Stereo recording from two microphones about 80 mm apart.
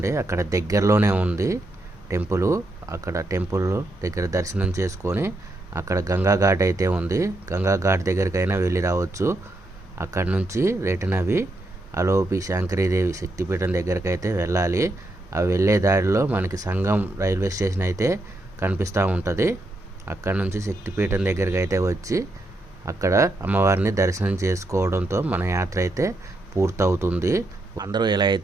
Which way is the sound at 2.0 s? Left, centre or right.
Right.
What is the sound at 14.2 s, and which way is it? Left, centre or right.
Speech, right.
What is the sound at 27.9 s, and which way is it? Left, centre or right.
Speech, right.